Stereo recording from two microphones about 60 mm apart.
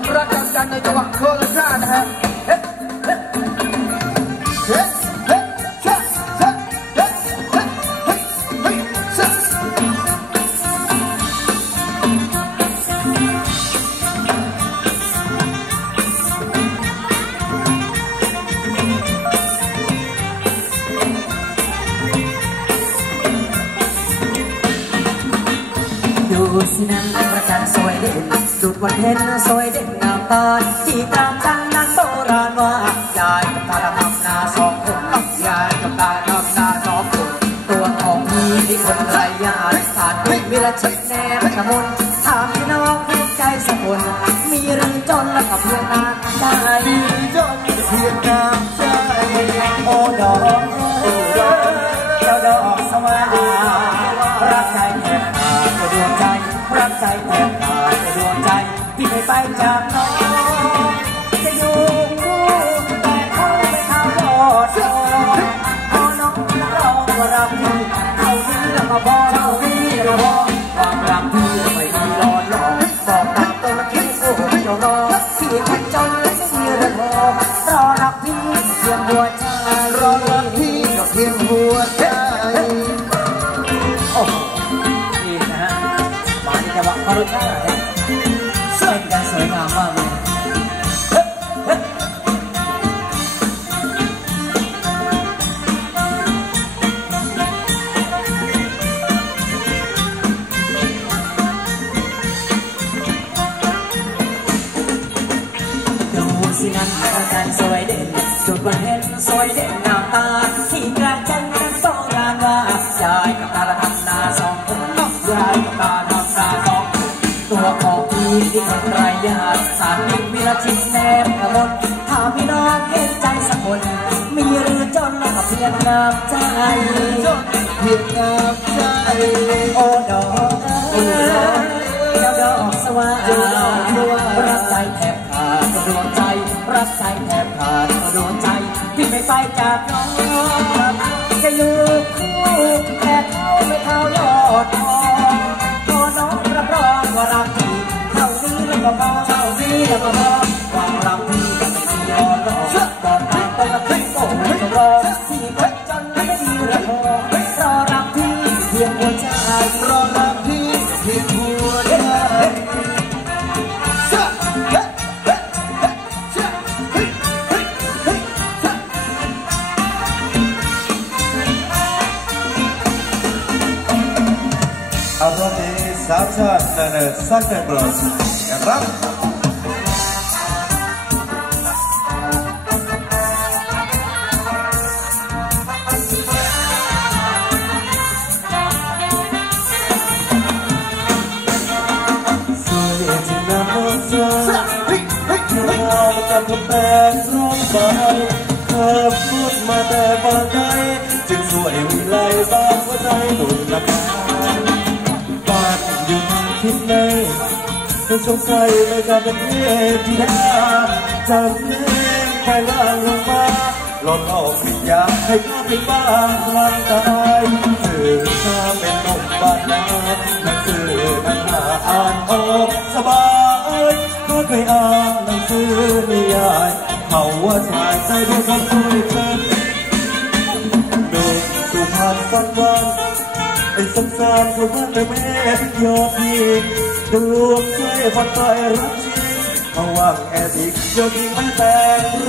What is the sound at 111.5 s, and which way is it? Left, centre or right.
Music, left.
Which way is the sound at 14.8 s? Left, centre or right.
Right.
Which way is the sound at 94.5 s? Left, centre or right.
Right.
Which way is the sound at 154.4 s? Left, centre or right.
Left.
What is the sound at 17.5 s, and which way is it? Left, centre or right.
Music, right.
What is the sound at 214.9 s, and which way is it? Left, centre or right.
Music, right.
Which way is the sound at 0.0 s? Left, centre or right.
Left.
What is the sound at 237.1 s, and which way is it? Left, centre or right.
Music, left.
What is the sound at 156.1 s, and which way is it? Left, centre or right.
Music, left.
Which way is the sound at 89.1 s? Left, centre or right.
Right.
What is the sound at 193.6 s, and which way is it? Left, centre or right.
Music, right.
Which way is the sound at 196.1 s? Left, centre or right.
Right.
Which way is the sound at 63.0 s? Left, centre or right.
Right.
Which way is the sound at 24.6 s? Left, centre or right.
Right.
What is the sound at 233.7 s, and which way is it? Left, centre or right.
Music, left.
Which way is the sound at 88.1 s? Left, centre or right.
Right.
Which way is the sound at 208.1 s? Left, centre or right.
Right.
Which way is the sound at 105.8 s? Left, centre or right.
Left.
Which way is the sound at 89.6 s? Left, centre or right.
Right.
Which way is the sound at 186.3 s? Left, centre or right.
Right.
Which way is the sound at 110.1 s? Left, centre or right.
Left.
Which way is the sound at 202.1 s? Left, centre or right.
Right.